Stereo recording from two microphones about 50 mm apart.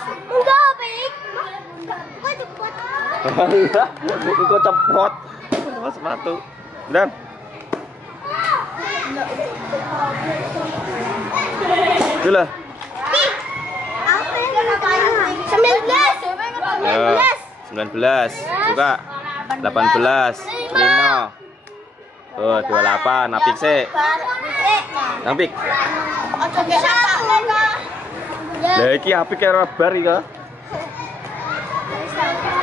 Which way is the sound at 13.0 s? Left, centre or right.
Right.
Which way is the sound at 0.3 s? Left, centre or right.
Right.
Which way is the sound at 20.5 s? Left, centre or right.
Right.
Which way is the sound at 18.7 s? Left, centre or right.
Centre.